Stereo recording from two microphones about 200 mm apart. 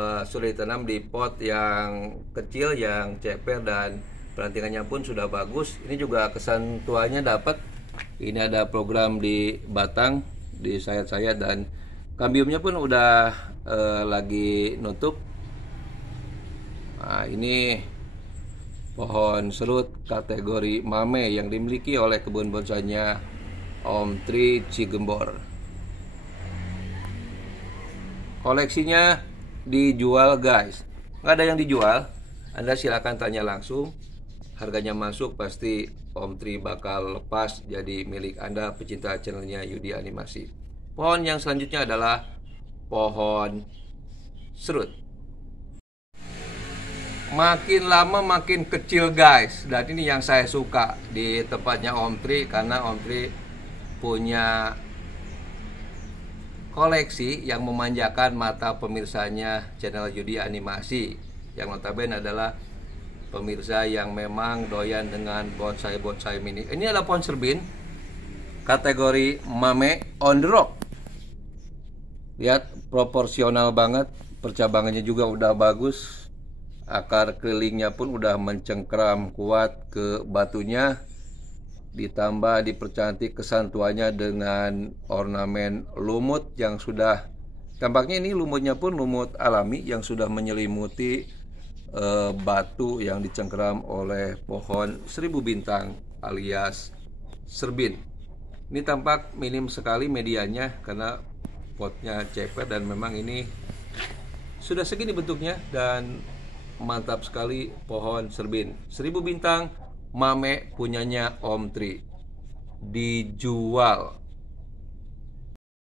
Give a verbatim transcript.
sudah ditanam di pot yang kecil, yang ceper, dan perantingannya pun sudah bagus. Ini juga kesan tuanya dapat. Ini ada program di batang, di sayat-sayat, dan kambiumnya pun udah uh, lagi nutup. Nah, ini pohon serut kategori Mame yang dimiliki oleh kebun bonsainya Om Tri Cigembor. Koleksinya dijual guys, nggak ada yang dijual. Anda silakan tanya langsung. Harganya masuk pasti Om Tri bakal lepas jadi milik Anda pecinta channelnya Yudi Animasi. Pohon yang selanjutnya adalah pohon serut. Makin lama makin kecil guys, dan ini yang saya suka di tempatnya Om Tri, karena Om Tri punya koleksi yang memanjakan mata pemirsanya channel Yudi Animasi, yang notabene adalah pemirsa yang memang doyan dengan bonsai-bonsai mini. Ini adalah pohon serbin kategori Mame on the rock. Lihat, proporsional banget, percabangannya juga udah bagus, akar kelilingnya pun udah mencengkram kuat ke batunya, ditambah dipercantik kesan tuanya dengan ornamen lumut yang sudah, tampaknya ini lumutnya pun lumut alami yang sudah menyelimuti e, batu yang dicengkeram oleh pohon seribu bintang alias serbin. Ini tampak minim sekali medianya karena potnya ceper, dan memang ini sudah segini bentuknya dan mantap sekali pohon serbin seribu bintang Mame punyanya Om Tri, dijual.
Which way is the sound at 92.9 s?
15° left (ahead or behind).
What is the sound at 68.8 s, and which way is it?
A man's voice, 10° right (ahead or behind).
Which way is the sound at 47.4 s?
5° right (ahead or behind).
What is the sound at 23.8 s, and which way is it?
Speech, 25° right (ahead or behind).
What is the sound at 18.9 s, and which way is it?
Speech, 25° right (ahead or behind).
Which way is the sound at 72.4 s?
25° right (ahead or behind).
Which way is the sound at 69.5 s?
10° right (ahead or behind).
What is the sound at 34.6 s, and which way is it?
Speech, 5° right (ahead or behind).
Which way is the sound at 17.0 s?
25° right (ahead or behind).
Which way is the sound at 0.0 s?
10° right (ahead or behind).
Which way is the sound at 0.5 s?
10° right (ahead or behind).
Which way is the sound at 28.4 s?
20° right (ahead or behind).